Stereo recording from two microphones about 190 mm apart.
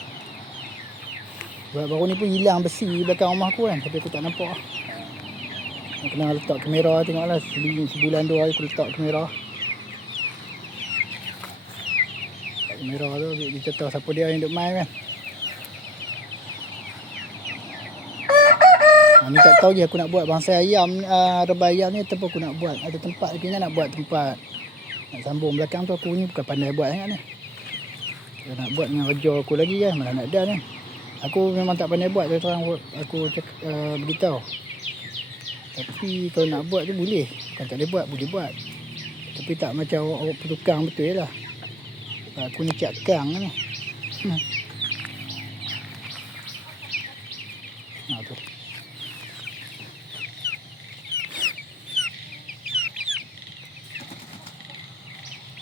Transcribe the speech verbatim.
Bago ni po hilang besi belakang rumah aku kan, tapi aku tak nampak. Aku kena letak kamera, tengoklah sebulan dua hari aku letak kamera. Letak kamera tu kita tahu siapa dia yang duk main kan. Ha, ni tak tahu je aku nak buat bangsa ayam, uh, rebai ayam ni ataupun aku nak buat ada tempat lagi nak buat tempat nak sambung belakang tu. Aku ni bukan pandai buat sangat ni. Kalau nak buat dengan kerja aku lagi kan, mana nak ada ni. Aku memang tak pandai buat, terang aku cakap, uh, beritahu. Tapi kalau nak buat tu boleh, bukan tak boleh buat, boleh buat. Tapi tak macam orang tukang betul lah. Aku ni cat kang ni. Nah tu.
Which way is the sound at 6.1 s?
10° right (ahead or behind).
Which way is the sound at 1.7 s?
10° right (ahead or behind).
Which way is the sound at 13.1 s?
25° right (ahead or behind).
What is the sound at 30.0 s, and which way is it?
Speech, 10° right (ahead or behind).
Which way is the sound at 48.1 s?
5° left (ahead or behind).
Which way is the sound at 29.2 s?
5° left (ahead or behind).